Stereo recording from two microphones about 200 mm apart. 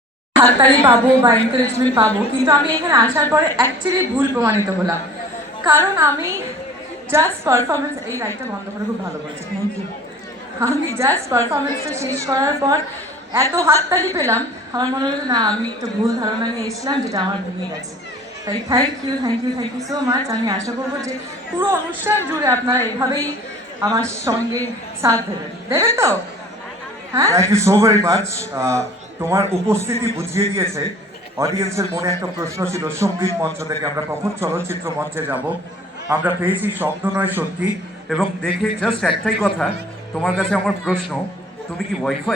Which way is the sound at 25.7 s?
15° right (ahead or behind).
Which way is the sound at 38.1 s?
Centre (ahead or behind).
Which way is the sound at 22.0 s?
15° right (ahead or behind).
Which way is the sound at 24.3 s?
15° right (ahead or behind).